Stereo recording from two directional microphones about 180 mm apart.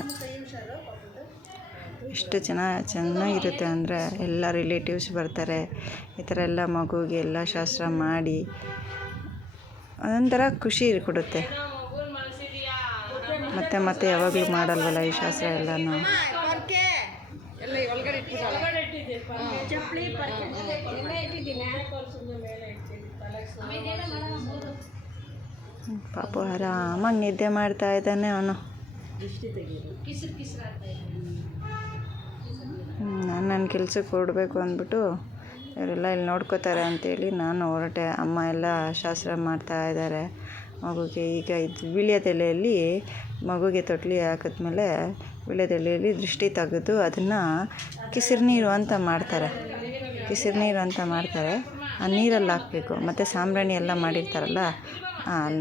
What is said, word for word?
ಎಷ್ಟು ಚೆನ್ನಾಗಿ ಚೆನ್ನಾಗಿರುತ್ತೆ ಅಂದರೆ ಎಲ್ಲ ರಿಲೇಟಿವ್ಸ್ ಬರ್ತಾರೆ. ಈ ಥರ ಎಲ್ಲ ಮಗುಗೆ ಎಲ್ಲ ಶಾಸ್ತ್ರ ಮಾಡಿ ಅದೊಂಥರ ಖುಷಿ ಕೊಡುತ್ತೆ. ಮತ್ತೆ ಮತ್ತೆ ಯಾವಾಗಲೂ ಮಾಡಲ್ವಲ್ಲ ಈ ಶಾಸ್ತ್ರ ಎಲ್ಲನೂ. ಪಾಪು ಆರಾಮಾಗಿ ನಿದ್ದೆ ಮಾಡ್ತಾ ಇದ್ದಾನೆ ಅವನು. ನಾನು ನನ್ನ ಕೆಲ್ಸಕ್ಕೆ ಹೊರಡಬೇಕು ಅಂದ್ಬಿಟ್ಟು ಇವರೆಲ್ಲ ಇಲ್ಲಿ ನೋಡ್ಕೋತಾರೆ ಅಂಥೇಳಿ ನಾನು ಹೊರಟೆ. ಅಮ್ಮ ಎಲ್ಲ ಶಾಸ್ತ್ರ ಮಾಡ್ತಾ ಇದ್ದಾರೆ ಮಗುಗೆ. ಈಗ ಇದು ವೀಳ್ಯದೆಲೆಯಲ್ಲಿ ಮಗುಗೆ ತೊಟ್ಲಿ ಹಾಕಿದ್ಮೇಲೆ ವೀಳ್ಯದೆಲೆಯಲ್ಲಿ ದೃಷ್ಟಿ ತೆಗೆದು ಅದನ್ನು ಕಿಸಿರು ನೀರು ಅಂತ ಮಾಡ್ತಾರೆ. ಕಿಸಿರು ನೀರು ಅಂತ ಮಾಡ್ತಾರೆ. ಆ ನೀರಲ್ಲಿ ಹಾಕಬೇಕು. ಮತ್ತು ಸಾಂಬ್ರಾಣಿ ಎಲ್ಲ ಮಾಡಿರ್ತಾರಲ್ಲ ಅಲ್ಲಿ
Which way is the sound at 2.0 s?
5° left (ahead or behind).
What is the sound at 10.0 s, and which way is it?
A woman's voice, 5° left (ahead or behind).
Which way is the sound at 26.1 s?
10° left (ahead or behind).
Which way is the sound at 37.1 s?
15° left (ahead or behind).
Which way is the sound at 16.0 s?
75° right (ahead or behind).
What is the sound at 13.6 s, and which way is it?
A woman's voice, 5° left (ahead or behind).